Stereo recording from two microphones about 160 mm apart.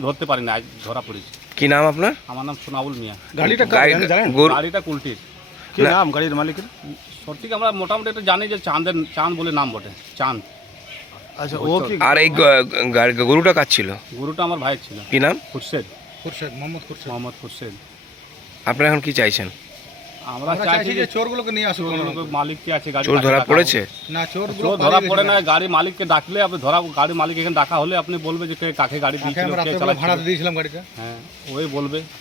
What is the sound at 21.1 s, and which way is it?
A man's voice, 90° right.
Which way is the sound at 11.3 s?
20° left (ahead or behind).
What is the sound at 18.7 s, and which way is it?
Speech, 5° right (ahead or behind).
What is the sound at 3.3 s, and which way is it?
Speech, 35° left (ahead or behind).